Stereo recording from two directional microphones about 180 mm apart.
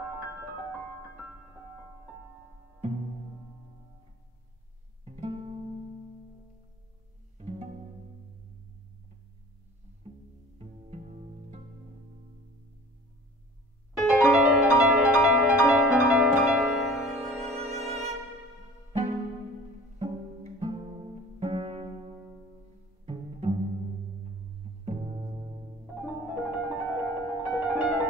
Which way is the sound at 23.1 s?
35° right (ahead or behind).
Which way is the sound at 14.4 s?
10° right (ahead or behind).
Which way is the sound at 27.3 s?
10° right (ahead or behind).